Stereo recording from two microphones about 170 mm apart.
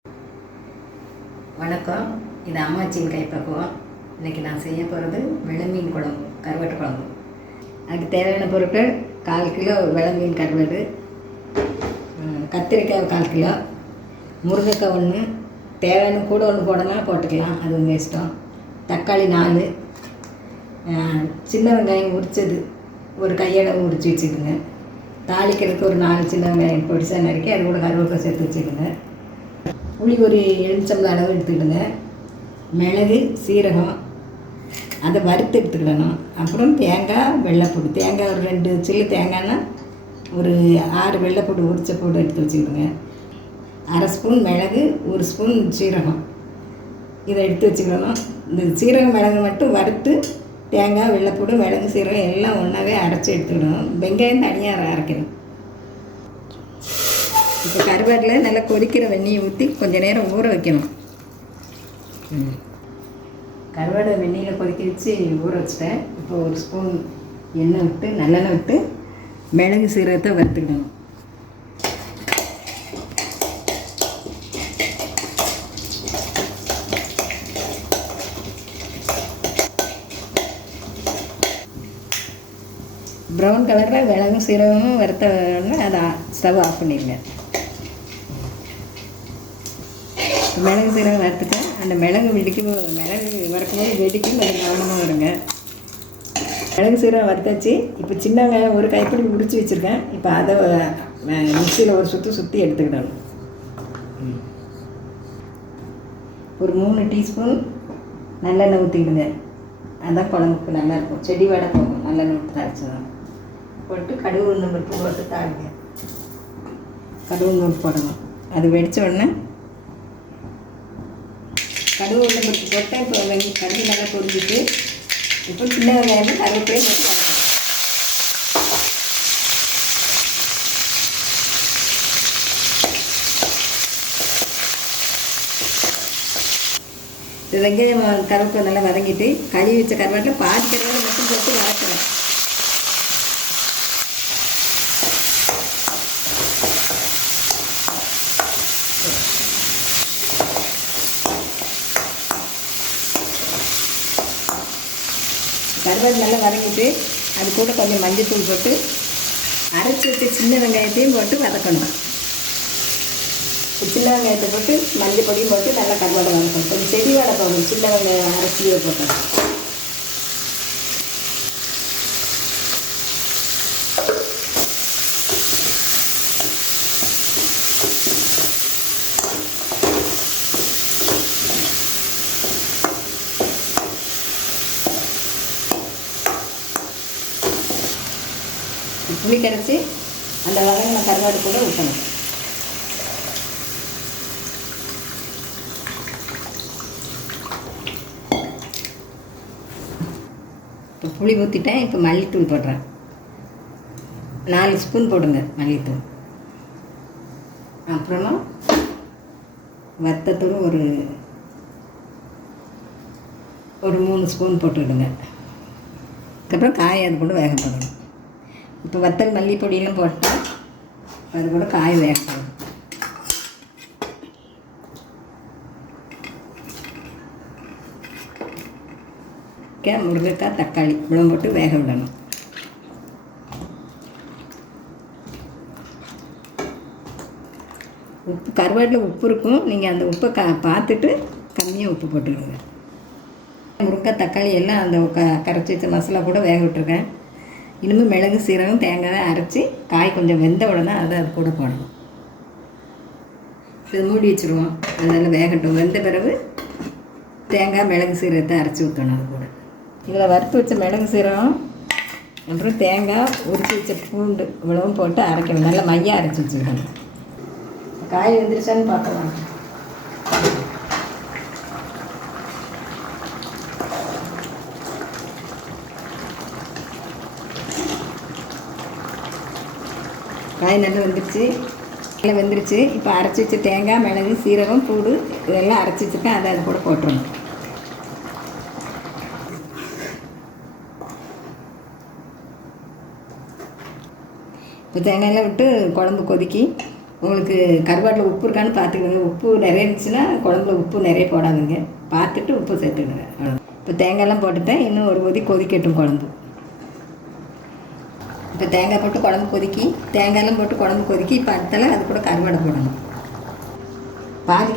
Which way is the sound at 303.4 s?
50° left (ahead or behind).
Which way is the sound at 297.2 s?
60° left (ahead or behind).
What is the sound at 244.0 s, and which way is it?
A woman's voice, 55° left (ahead or behind).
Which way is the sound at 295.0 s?
55° left (ahead or behind).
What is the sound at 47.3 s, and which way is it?
A woman's voice, 45° left (ahead or behind).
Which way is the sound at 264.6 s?
30° left (ahead or behind).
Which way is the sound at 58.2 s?
70° left (ahead or behind).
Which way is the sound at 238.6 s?
50° left (ahead or behind).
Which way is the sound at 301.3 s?
40° left (ahead or behind).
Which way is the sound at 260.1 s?
25° left (ahead or behind).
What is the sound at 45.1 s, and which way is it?
A woman's voice, 45° left (ahead or behind).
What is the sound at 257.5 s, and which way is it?
A woman's voice, 60° left (ahead or behind).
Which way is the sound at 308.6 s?
60° left (ahead or behind).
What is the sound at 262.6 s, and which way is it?
Speech, 35° left (ahead or behind).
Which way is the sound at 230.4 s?
65° left (ahead or behind).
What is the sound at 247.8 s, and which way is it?
A woman's voice, 55° left (ahead or behind).